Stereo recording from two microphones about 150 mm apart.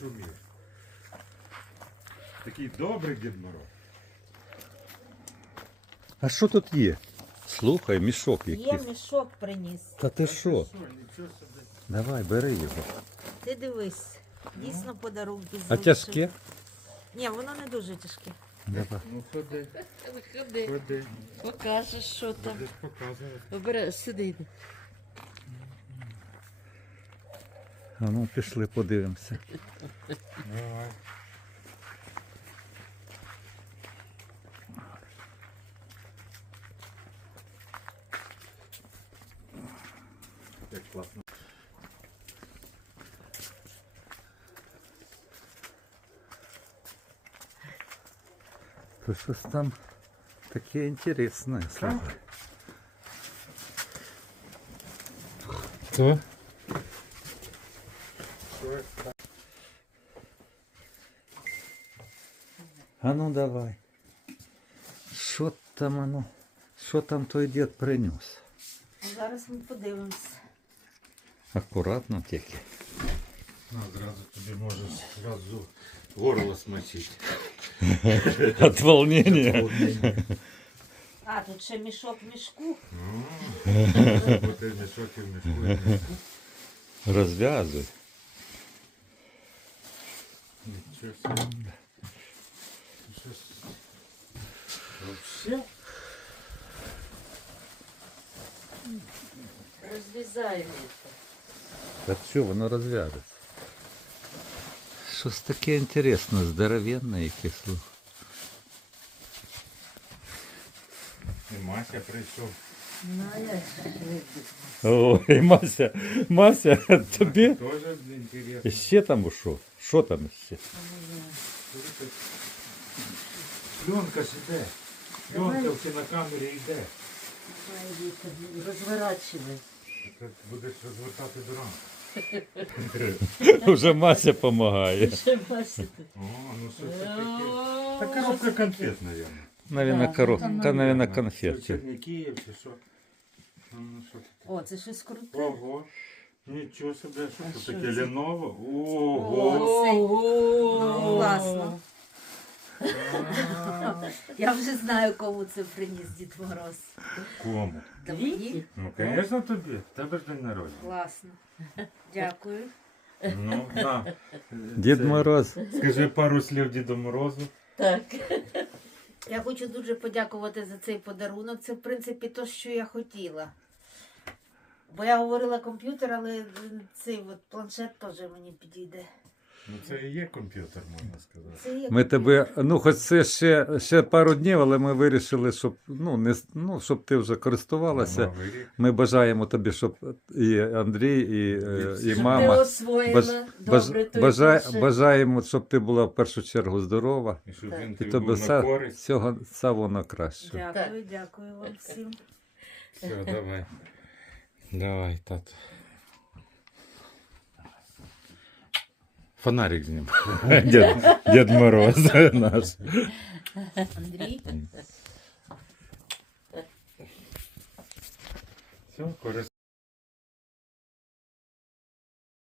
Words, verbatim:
Шумів. Такий добрий Дід Мороз. А що тут є? Слухай, мішок якийсь. Є мішок приніс. Та ти що? Давай, бери його. Ти дивись, дійсно подарунки залишили. А тяжке? Ні, воно не дуже тяжке. Давай. Ну ходи. Ходи. Ходи. Покажеш, що там. Будеш показувати. Обереш, сиди. А ну, пішли, подивимося. Давай. Як класно. То щось там таке інтересне, слухай. Що? А ну давай. Що там оно? Що там той дід принес? Зараз ми подивимося. Акуратно тільки. Ну, зразу тобі можеш зразу горло смочити. От волнения. А, тут ще мішок в мішку. Вот и мішок і в мішку. Розв'язуй. Нічого собі. Вообще? Розв'язаємо. Так що, воно розв'яжеться. Щось таке інтересне, здоровенне якесь. І Мася прийшов. Ну, а я ж. Ой, Мася, Мася, тобі? Тоже інтересно. Ще там ушов? Що там ще? Пленка ж іде. Пленка в кінокамері йде. Розворачивай. Будеш розвертати до ранку. Вже Мася допомагає. Вже Мася. О, ну що це таке? Та коробка конфет, мабуть. Навіть коробка, навіть конфет. Черніків чи що? О, це щось круте. Ого. Нічого собі, що це таке? Lenovo? Ого. Класно. Я вже знаю, кому це приніс Дід Мороз. Кому? Тобі? Ну, звісно, тобі. Тебе ж день народження. Класно. Дякую. Ну, на. Дід Мороз. Скажи пару слів Діду Морозу. Так. Я хочу дуже подякувати за цей подарунок. Це, в принципі, те, що я хотіла. Бо я говорила комп'ютер, але цей от планшет теж мені підійде. Ну це і є комп'ютер, можна сказати. Це є ми тебе, ну хоч це ще, ще пару днів, але ми вирішили, щоб, ну, не, ну, щоб ти вже користувалася. Ми бажаємо тобі, щоб і Андрій, і, і мама. Щоб ти освоїла баж, добре той бажа, Бажаємо, щоб ти була в першу чергу здорова. І щоб він тобі був на користь. Всього самого кращого. Дякую, дякую вам всім. Все, давай. Давай, тато. Фонарик знімай. Дід, Дід Мороз наш. Андрій. Все, користь.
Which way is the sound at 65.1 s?
5° left (ahead or behind).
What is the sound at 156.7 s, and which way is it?
Speech, 5° left (ahead or behind).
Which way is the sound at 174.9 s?
5° right (ahead or behind).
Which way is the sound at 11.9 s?
30° left (ahead or behind).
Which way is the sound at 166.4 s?
40° left (ahead or behind).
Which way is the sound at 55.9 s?
90° left.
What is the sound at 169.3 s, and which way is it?
Speech, 5° left (ahead or behind).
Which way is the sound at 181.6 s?
Centre (ahead or behind).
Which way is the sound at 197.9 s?
Centre (ahead or behind).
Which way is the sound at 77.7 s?
5° left (ahead or behind).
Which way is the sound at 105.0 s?
Centre (ahead or behind).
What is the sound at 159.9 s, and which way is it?
Speech, 30° left (ahead or behind).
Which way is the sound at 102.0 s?
10° right (ahead or behind).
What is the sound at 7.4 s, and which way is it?
Speech, 5° right (ahead or behind).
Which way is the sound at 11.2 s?
90° left.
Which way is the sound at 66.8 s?
10° left (ahead or behind).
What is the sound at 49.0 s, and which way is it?
Speech, 15° right (ahead or behind).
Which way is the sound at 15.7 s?
30° left (ahead or behind).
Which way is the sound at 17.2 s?
Centre (ahead or behind).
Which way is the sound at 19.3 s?
90° left.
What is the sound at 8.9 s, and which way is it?
Speech, 40° left (ahead or behind).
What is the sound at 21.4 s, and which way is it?
Speech, 60° left (ahead or behind).